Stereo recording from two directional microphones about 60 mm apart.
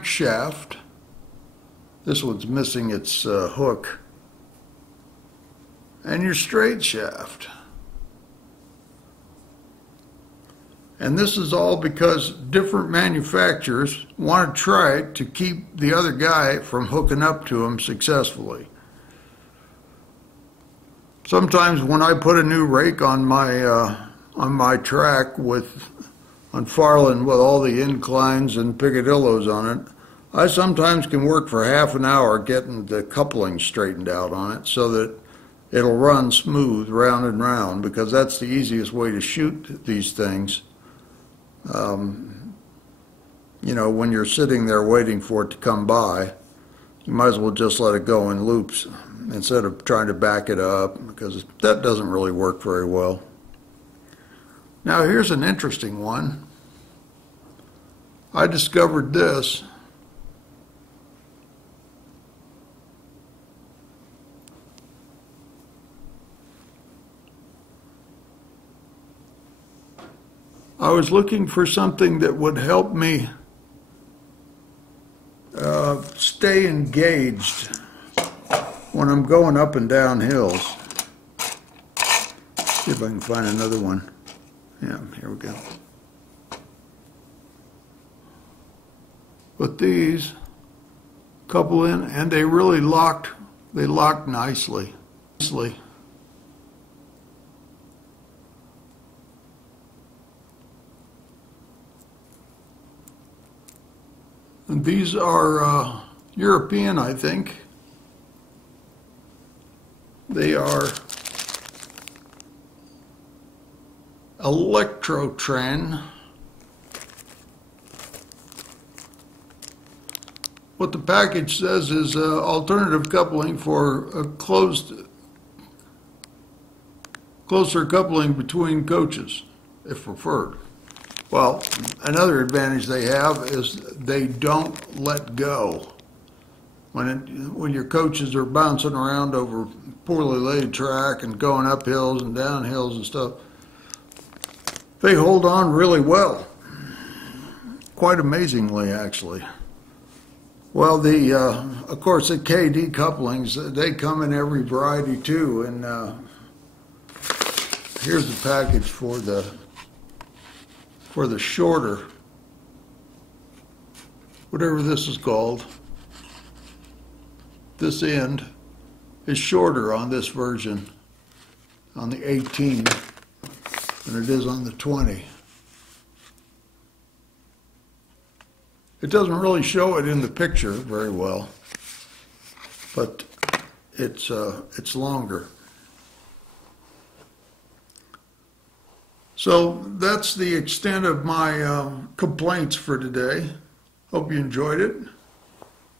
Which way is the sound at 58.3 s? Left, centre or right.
Centre.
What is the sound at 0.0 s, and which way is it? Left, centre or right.
Speech, centre.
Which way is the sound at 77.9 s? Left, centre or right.
Left.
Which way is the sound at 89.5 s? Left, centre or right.
Left.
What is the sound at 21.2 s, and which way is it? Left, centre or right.
A man's voice, centre.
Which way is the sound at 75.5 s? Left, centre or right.
Left.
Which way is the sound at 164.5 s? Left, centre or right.
Centre.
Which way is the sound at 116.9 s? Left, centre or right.
Left.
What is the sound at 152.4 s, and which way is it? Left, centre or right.
Speech, left.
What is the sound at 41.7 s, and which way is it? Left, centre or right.
A man's voice, left.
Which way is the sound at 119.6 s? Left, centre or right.
Left.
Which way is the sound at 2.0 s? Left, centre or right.
Centre.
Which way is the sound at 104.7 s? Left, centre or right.
Centre.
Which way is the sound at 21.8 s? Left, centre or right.
Left.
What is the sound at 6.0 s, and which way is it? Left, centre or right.
Speech, centre.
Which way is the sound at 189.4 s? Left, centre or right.
Centre.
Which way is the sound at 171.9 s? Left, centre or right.
Centre.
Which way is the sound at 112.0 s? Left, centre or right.
Centre.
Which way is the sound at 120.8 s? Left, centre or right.
Centre.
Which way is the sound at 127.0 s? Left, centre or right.
Centre.